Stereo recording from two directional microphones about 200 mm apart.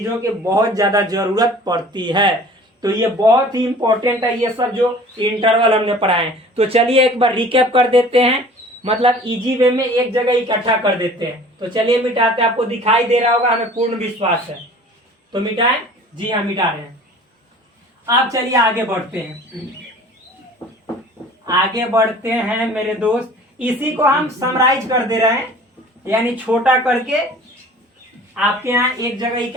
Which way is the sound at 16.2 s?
25° right (ahead or behind).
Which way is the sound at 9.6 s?
15° right (ahead or behind).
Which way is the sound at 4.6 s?
20° right (ahead or behind).